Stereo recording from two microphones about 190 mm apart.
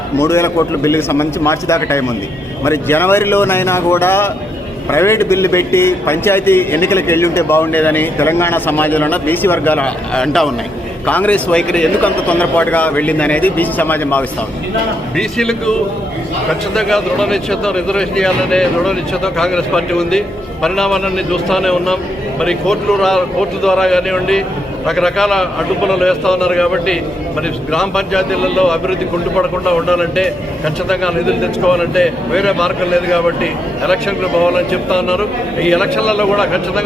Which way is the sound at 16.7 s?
Centre (ahead or behind).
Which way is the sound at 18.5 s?
5° left (ahead or behind).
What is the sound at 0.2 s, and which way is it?
A man's voice, 15° left (ahead or behind).